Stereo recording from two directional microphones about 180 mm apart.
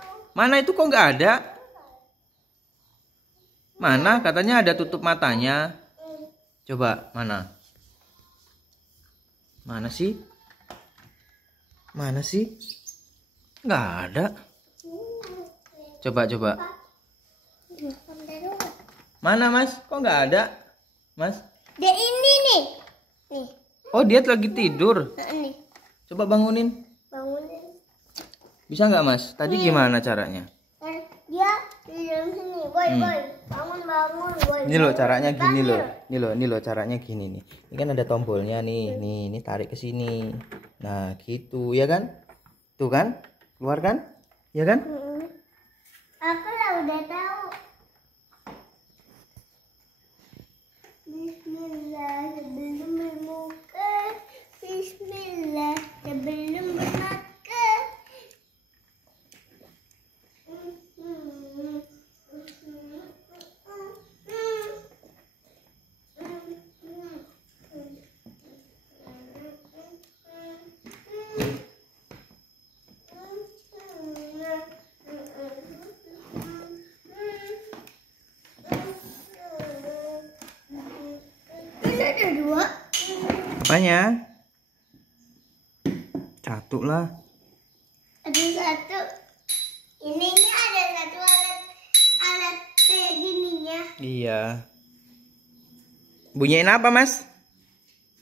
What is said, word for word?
Mana itu kok nggak ada? Mana? Katanya ada tutup matanya. Coba, mana? Mana sih? Mana sih? Nggak ada. Coba, coba. Mana, Mas? Kok nggak ada? Mas? Dia ini nih. Nih. Oh, dia lagi tidur. Nih. Coba bangunin. Bangunin. Bisa nggak, Mas? Tadi nih. Gimana caranya? Dia di dalam sini. Boy, hmm. boy. Bangun, bangun. Boy, ini loh caranya gini loh. Ini loh, ini loh caranya gini nih. Ini kan ada tombolnya nih. Nih, ini tarik ke sini. Nah, gitu ya kan? Tuh kan? Keluar kan? Ya kan? Hmm. Aku lah udah tahu. Bismillah sebelum berbuka. Bismillah sebelum bermakan. Ada dua. Apanya? Satu lah. Ada satu. Ininya ada satu alat alat kayak gininya. Iya. Bunyiin apa, Mas?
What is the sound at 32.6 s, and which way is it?
A child's voice, 5° left (ahead or behind).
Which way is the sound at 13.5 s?
Centre (ahead or behind).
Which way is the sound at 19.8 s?
25° left (ahead or behind).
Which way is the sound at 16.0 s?
Centre (ahead or behind).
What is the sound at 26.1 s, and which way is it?
Speech, 35° left (ahead or behind).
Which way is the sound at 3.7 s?
Centre (ahead or behind).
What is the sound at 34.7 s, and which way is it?
Speech, 5° left (ahead or behind).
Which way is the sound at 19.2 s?
25° left (ahead or behind).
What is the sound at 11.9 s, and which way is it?
Speech, 5° left (ahead or behind).